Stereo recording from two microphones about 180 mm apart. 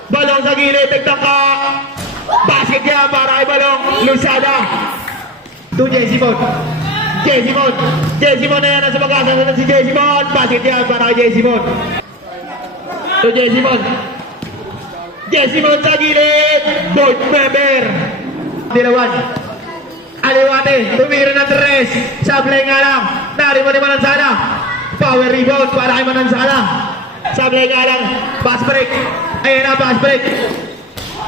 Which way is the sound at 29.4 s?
Centre (ahead or behind).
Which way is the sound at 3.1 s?
45° right (ahead or behind).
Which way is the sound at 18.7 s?
Centre (ahead or behind).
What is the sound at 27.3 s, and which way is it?
Speech, 40° right (ahead or behind).